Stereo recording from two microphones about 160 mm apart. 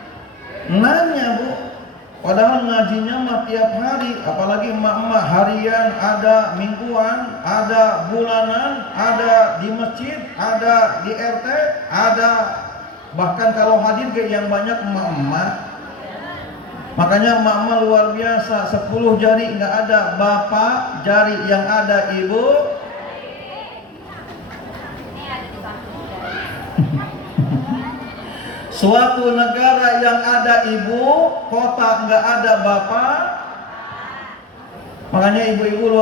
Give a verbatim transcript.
Nanya Bu, padahal ngajinya mah tiap hari, apalagi emak-emak harian, ada mingguan, ada bulanan, ada di masjid, ada di R T, ada bahkan kalau hadir ke yang banyak emak-emak. Makanya emak-emak luar biasa, sepuluh jari nggak ada bapak jari, yang ada ibu. Suatu negara yang ada ibu kota nggak ada bapak. Makanya ibu-ibu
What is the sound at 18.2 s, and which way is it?
A man's voice, 65° left (ahead or behind).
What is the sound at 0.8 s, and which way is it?
A man's voice, 65° left (ahead or behind).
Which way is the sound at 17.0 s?
65° left (ahead or behind).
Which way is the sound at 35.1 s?
65° left (ahead or behind).